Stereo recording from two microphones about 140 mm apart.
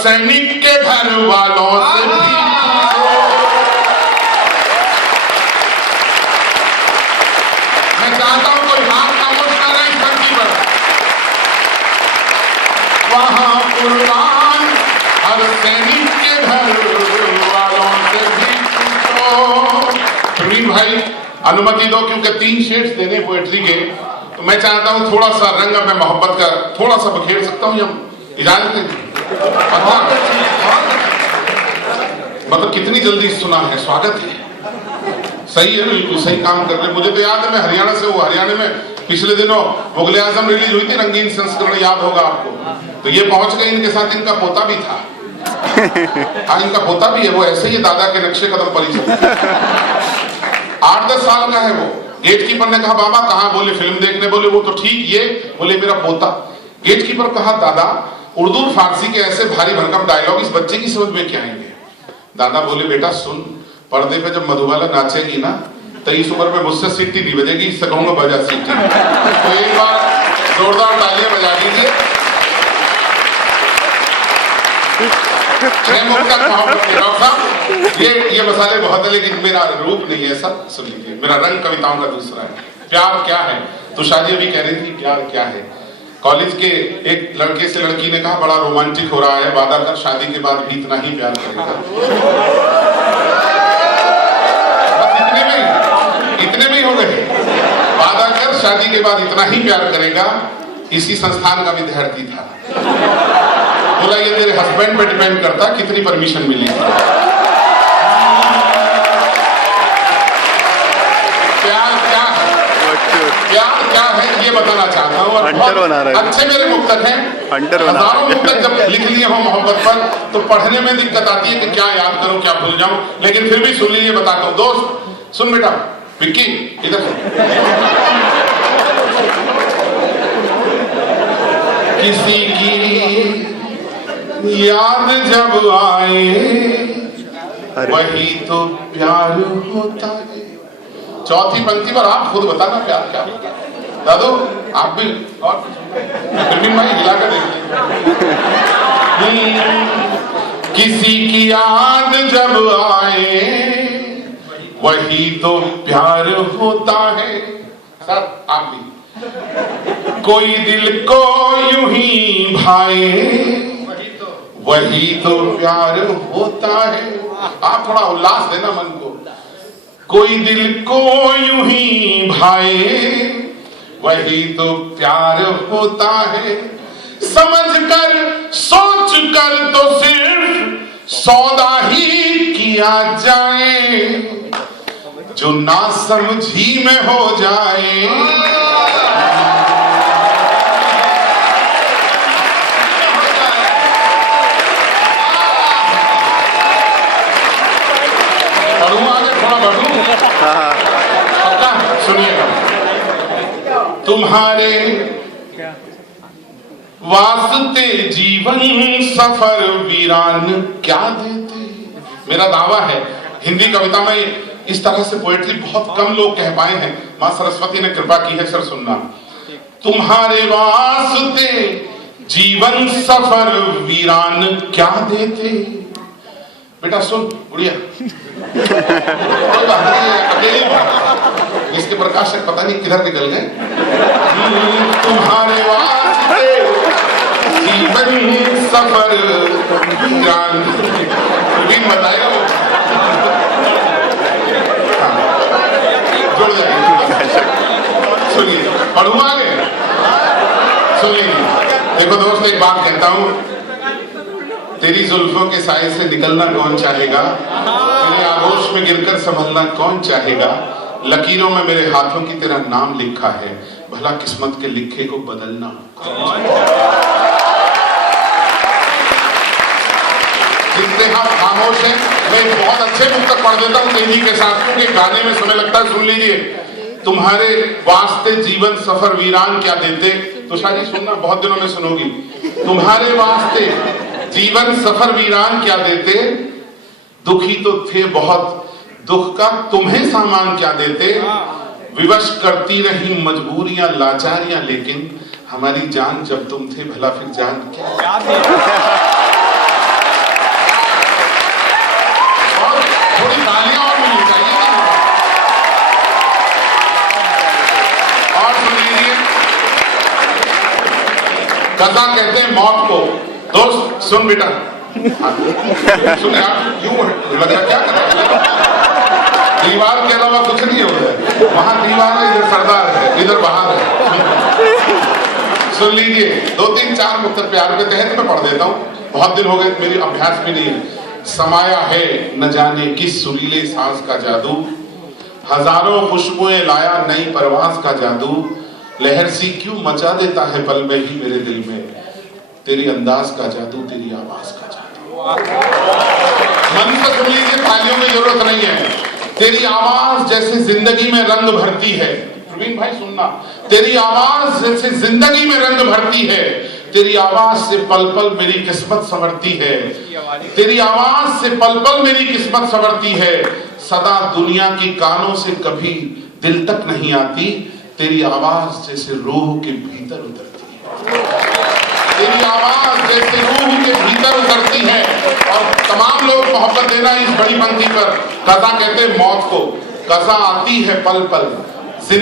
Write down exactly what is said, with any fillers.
सैनिक के घर वालों से भी मैं चाहता हूं कोई हाथ खामोश कर रहे इस धरती पर। वहां कुर्बान हर सैनिक के घर वालों से भी पूछो। प्रवीण भाई अनुमति दो, क्योंकि तीन शेड्स देने पोएट्री के, तो मैं चाहता हूं थोड़ा सा रंग में मोहब्बत का थोड़ा सा बखेर सकता हूं, जब इजाजत है। मतलब कितनी जल्दी सुना है, स्वागत है, सही है, बिल्कुल सही काम कर रहे हैं। मुझे तो याद है मैं हरियाणा से हूँ, हरियाणा में पिछले दिनों मुगल आजम रिलीज हुई थी, रंगीन संस्करण, याद होगा आपको। तो ये पहुंच गए, इनके साथ इनका पोता भी था। हाँ, इनका पोता भी है, वो ऐसे ही दादा के नक्शे कदम पर ही आठ दस साल का है वो। गेट कीपर ने कहा बाबा कहाँ? बोले फिल्म देखने। बोले वो तो ठीक, ये बोले मेरा पोता। गेट कीपर कहा दादा उर्दू और फारसी के ऐसे भारी भरकम डायलॉग इस बच्चे की समझ में क्या आएंगे? दादा बोले बेटा सुन, पर्दे पे जब मधुबाला नाचेगी ना तो इस उम्र में मुझसे सीटी नहीं बजेगी, इससे कहूंगा बजा सीटी। तो एक बार जोरदार तालियां बजा दीजिए। ये ये मसाले बहुत है, लेकिन मेरा रूप नहीं है, सब सुन लीजिए। मेरा रंग कविताओं का दूसरा है। प्यार क्या है? तो शादी अभी कह रही थी प्यार क्या है। कॉलेज के एक लड़के से लड़की ने कहा बड़ा रोमांटिक हो रहा है, वादा कर शादी के बाद भी इतना ही प्यार करेगा। इतने में इतने में हो गए, वादा कर शादी के बाद इतना ही प्यार करेगा। इसी संस्थान का विद्यार्थी था। बोला ये तेरे हस्बैंड पे डिपेंड करता कितनी परमिशन मिलेगी। प्यार क्या है? प्यार क्या है ये बताना चाहता हूँ। अच्छे मेरे मुक्तक हैं, हजारों मुक्तक जब लिख लिए हो मोहब्बत पर तो पढ़ने में दिक्कत आती है कि क्या याद करूं क्या भूल जाऊं, लेकिन फिर भी सुन लीजिए, बताता हूँ। दोस्त सुन बेटा, विक्की इधर सुन। किसी की याद जब आए वही तो प्यार होता है। चौथी पंक्ति पर आप खुद बताना प्यार क्या होता है। दादू आप भी और प्रवीण भाई हिला कर देखिए। किसी की याद जब आए वही तो प्यार होता है। सर आप भी। कोई दिल को यूं ही भाए वही तो प्यार होता है। आप थोड़ा उल्लास देना मन को। कोई दिल को यूं ही भाए वही तो प्यार होता है। समझ कर सोच कर तो सिर्फ सौदा ही किया जाए, जो ना समझी में हो जाए सुनिएगा। तुम्हारे वास्ते जीवन सफर वीरान क्या देते। मेरा दावा है हिंदी कविता में इस तरह से पोएट्री बहुत कम लोग कह पाए हैं। मां सरस्वती ने कृपा की है। सर सुनना, तुम्हारे वास्ते जीवन सफर वीरान क्या देते। बेटा सुन बुढ़िया, इसके प्रकाशक पता नहीं किधर निकल गए। तुम्हारे वास्ते जीवन सफर वीरान बताएगा वो, जुड़ जाएगा। सुनिए, पढ़ूं आगे, सुनिए। देखो दोस्त, एक बात कहता हूं, तेरी जुल्फों के साए से निकलना कौन चाहेगा, तेरे आगोश में गिरकर संभलना कौन चाहेगा। लकीरों में मेरे हाथों की तेरा नाम लिखा है, भला किस्मत के लिखे को बदलना कौन चाहेगा। जितने हाथ खामोश हैं, मैं बहुत अच्छे पुस्तक पढ़ देता हूँ तेजी के साथ, क्योंकि गाने में सुने लगता है। सुन लीजिए, तुम्हारे वास्ते जीवन सफर वीरान क्या देते। तो शायद सुनना, बहुत दिनों में सुनोगी। तुम्हारे वास्ते जीवन सफर वीरान क्या देते। दुखी तो थे बहुत, दुख का तुम्हें सामान क्या देते। विवश करती रही मजबूरियां लाचारियां, लेकिन हमारी जान जब तुम थे, भला फिर जान क्या देते। थोड़ी तालियां और मिलनी चाहिए। और सुन लीजिए, कथा कहते हैं मौत को। दोस्त सुन बेटा, सुन यार, यूं लग रहा क्या कर रहा है। दीवार के अलावा कुछ नहीं हो रहा है। वहां दीवार है, इधर सरदार है, इधर बाहर है। सुन लीजिए, दो तीन चार मुक्त प्यार के तहत मैं पढ़ देता हूँ। बहुत दिन हो गए, मेरी अभ्यास भी नहीं है। समाया है न जाने किस सुरीले सांस का जादू, हजारों खुशबुएं लाया नई परवास का जादू। लहर सी क्यों मचा देता है पल में ही मेरे दिल में, तेरी अंदाज का जादू, तेरी आवाज का जादू। मन से सुन लीजिए, तालियों की जरूरत नहीं है। तेरी आवाज जैसे जिंदगी में रंग भरती है। प्रवीण भाई सुनना, तेरी आवाज जैसे जिंदगी में रंग भरती है। तेरी आवाज से पल पल मेरी किस्मत संवरती है। तेरी आवाज से पल पल मेरी किस्मत संवरती है। सदा दुनिया की कानों से कभी दिल तक नहीं आती। तेरी आवाज जैसे रूह के भीतर उतरती है। तेरी आवाज जैसे रूह के भीतर उतरती है। और तमाम लोग मोहब्बत देना इस बड़ी पंक्ति पर। कथा कहते हैं मौत को, कथा आती है पल पल,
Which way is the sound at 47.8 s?
35° right (ahead or behind).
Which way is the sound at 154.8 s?
35° right (ahead or behind).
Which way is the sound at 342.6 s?
35° right (ahead or behind).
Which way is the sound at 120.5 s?
35° right (ahead or behind).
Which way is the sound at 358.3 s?
35° right (ahead or behind).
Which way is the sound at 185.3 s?
35° right (ahead or behind).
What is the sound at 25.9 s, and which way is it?
A man's voice, 35° right (ahead or behind).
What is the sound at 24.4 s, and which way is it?
A man's voice, 35° right (ahead or behind).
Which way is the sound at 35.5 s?
35° right (ahead or behind).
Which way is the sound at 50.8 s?
35° right (ahead or behind).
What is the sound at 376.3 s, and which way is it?
A man's voice, 35° right (ahead or behind).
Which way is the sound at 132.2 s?
35° right (ahead or behind).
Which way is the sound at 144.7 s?
35° right (ahead or behind).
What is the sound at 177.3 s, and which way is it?
A man's voice, 40° right (ahead or behind).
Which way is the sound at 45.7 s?
5° right (ahead or behind).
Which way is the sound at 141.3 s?
35° right (ahead or behind).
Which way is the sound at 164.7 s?
35° right (ahead or behind).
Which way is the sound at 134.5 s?
35° right (ahead or behind).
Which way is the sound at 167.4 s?
35° right (ahead or behind).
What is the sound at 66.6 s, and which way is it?
A man's voice, 35° right (ahead or behind).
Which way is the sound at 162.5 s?
35° right (ahead or behind).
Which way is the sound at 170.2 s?
35° right (ahead or behind).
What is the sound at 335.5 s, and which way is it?
Speech, 30° right (ahead or behind).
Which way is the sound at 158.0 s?
35° right (ahead or behind).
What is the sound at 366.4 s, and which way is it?
A man's voice, 35° right (ahead or behind).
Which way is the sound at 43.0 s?
35° right (ahead or behind).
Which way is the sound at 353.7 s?
35° right (ahead or behind).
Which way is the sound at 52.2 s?
35° right (ahead or behind).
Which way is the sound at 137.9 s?
35° right (ahead or behind).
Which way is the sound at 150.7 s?
35° right (ahead or behind).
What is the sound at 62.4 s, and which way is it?
A man's voice, 35° right (ahead or behind).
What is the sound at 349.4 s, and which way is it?
Speech, 35° right (ahead or behind).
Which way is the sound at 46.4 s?
35° right (ahead or behind).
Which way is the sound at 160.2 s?
35° right (ahead or behind).